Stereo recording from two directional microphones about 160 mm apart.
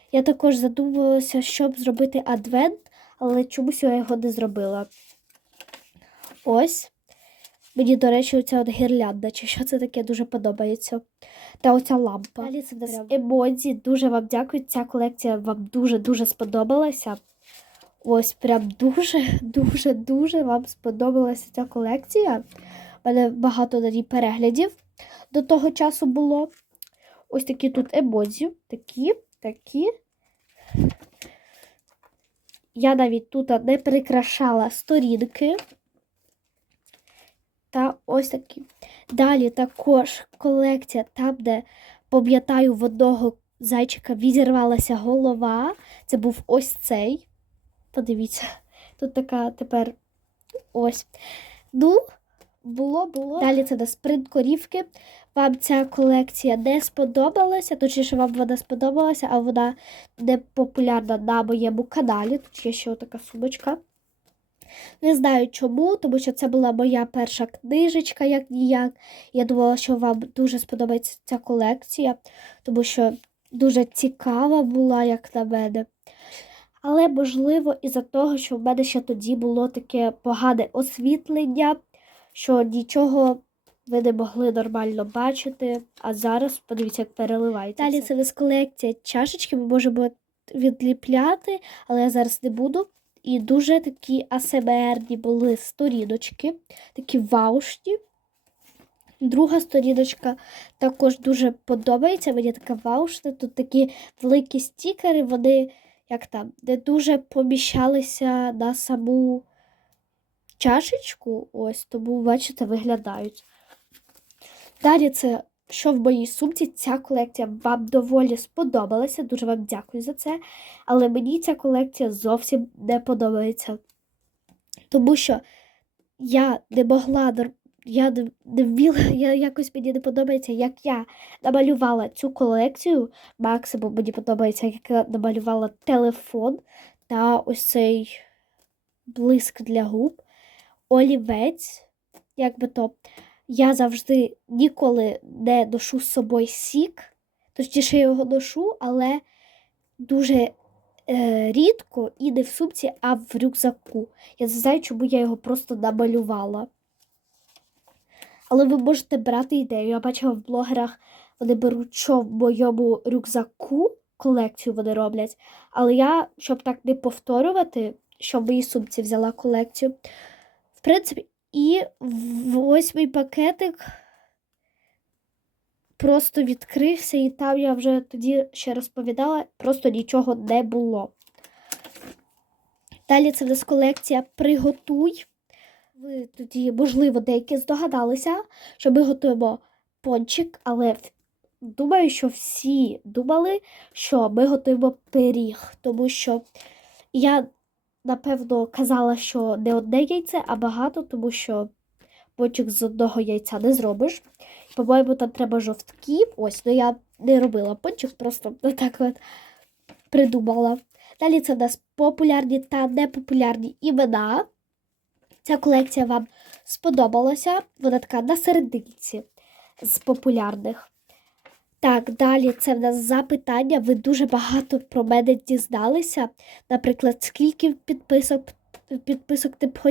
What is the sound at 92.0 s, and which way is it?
Speech, 30° right (ahead or behind).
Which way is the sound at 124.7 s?
50° right (ahead or behind).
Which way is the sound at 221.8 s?
35° right (ahead or behind).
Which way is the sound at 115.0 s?
30° right (ahead or behind).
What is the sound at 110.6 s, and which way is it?
Speech, 45° right (ahead or behind).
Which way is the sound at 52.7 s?
25° right (ahead or behind).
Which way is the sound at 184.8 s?
45° right (ahead or behind).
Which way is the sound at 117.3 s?
10° right (ahead or behind).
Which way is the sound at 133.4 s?
15° right (ahead or behind).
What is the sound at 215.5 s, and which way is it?
A woman's voice, 40° right (ahead or behind).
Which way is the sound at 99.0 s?
30° right (ahead or behind).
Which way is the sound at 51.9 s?
55° right (ahead or behind).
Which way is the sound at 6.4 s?
30° right (ahead or behind).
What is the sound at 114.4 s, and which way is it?
Tearing, 20° right (ahead or behind).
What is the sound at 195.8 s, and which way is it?
Speech, 45° right (ahead or behind).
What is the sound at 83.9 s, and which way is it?
Speech, 15° right (ahead or behind).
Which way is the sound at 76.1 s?
35° right (ahead or behind).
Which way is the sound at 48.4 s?
15° right (ahead or behind).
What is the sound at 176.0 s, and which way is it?
Speech, 50° right (ahead or behind).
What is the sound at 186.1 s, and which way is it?
A woman's voice, 30° right (ahead or behind).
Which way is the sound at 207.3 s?
30° right (ahead or behind).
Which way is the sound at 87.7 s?
35° right (ahead or behind).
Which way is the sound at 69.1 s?
25° right (ahead or behind).